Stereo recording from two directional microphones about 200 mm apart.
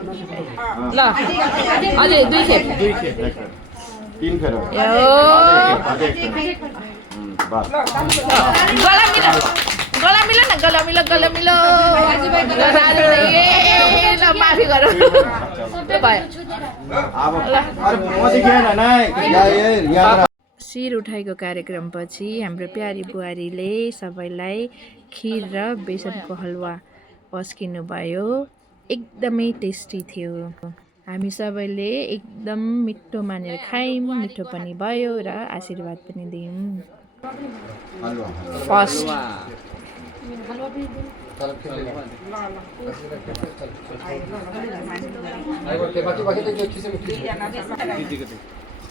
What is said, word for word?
ला अरे दुई खेप दुई खेप तीन फेर यो बस गला मिला गला मिला न गला मिला गला मिला राजू भाई राजू भाई ए ल माफी गरौ भयो अब अरे म देखिएन नाइ यहाँ शिर उठाएको कार्यक्रमपछि हाम्रो प्यारी बुहारीले सबैलाई खिर र बेसनको हलुवा पस्किनु भयो। एकदमै टेस्टी थियो। हामी सबैले एकदम मिठो मानेर खायौँ, मिठो पनि भयो र आशीर्वाद पनि दियौँ। फर्स्ट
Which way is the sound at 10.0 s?
10° right (ahead or behind).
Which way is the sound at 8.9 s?
10° right (ahead or behind).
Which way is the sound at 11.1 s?
15° right (ahead or behind).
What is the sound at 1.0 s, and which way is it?
A woman's voice, 20° right (ahead or behind).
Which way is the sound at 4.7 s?
15° right (ahead or behind).